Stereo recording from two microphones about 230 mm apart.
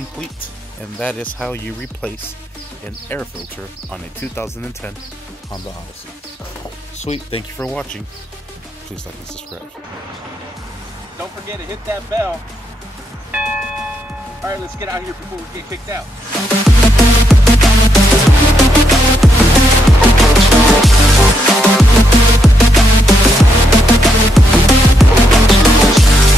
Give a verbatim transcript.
complete, and that is how you replace an air filter on a two thousand ten Honda Odyssey. Sweet, thank you for watching. Please like and subscribe. Don't forget to hit that bell. Alright, let's get out of here before we get kicked out.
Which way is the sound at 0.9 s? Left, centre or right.
Centre.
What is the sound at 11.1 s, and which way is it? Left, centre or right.
Speech, centre.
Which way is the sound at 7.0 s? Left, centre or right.
Left.